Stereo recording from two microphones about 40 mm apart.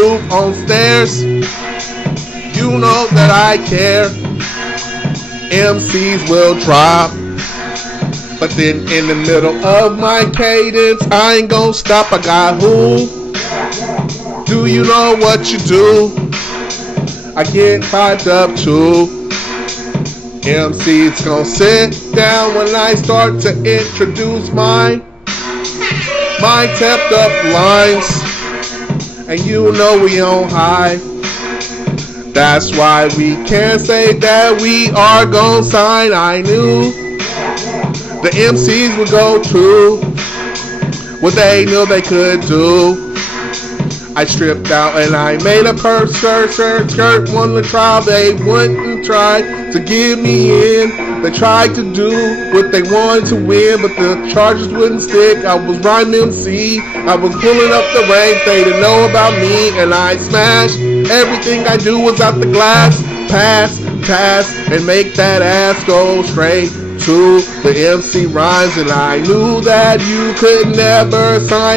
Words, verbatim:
on stairs. You know that I care. M Cs will try, but then in the middle of my cadence, I ain't gonna stop. I got who? Do you know what you do? I get hyped up too. M C's gonna sit down when I start to introduce my my tapped up lines, and you know we on high. That's why we can't say that we are gonna sign. I knew the M Cs would go through what they knew they could do. I stripped out and I made a purse, shirt, shirt, shirt, won the trial. They wouldn't try to give me in. They tried to do what they wanted to win, but the charges wouldn't stick. I was rhyming M C, I was pulling up the ranks. They didn't know about me, and I smashed. Everything I do was out the glass. Pass, pass, and make that ass go straight to the M C rhymes. And I knew that you could never sign.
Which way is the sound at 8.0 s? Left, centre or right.
Centre.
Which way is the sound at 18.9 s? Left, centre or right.
Centre.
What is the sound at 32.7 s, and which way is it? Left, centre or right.
Music, right.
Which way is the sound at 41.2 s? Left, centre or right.
Right.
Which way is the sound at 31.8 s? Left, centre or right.
Centre.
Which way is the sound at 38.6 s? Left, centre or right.
Right.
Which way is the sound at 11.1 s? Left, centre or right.
Right.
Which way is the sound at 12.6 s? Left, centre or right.
Right.